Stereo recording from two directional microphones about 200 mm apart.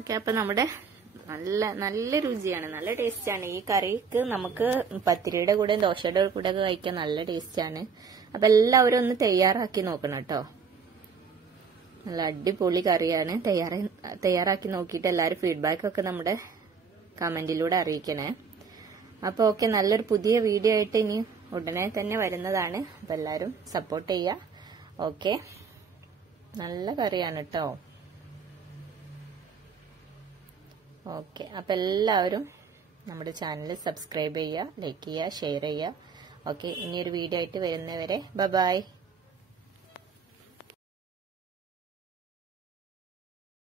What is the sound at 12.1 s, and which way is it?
A woman's voice, 20° right (ahead or behind).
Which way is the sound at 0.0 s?
15° right (ahead or behind).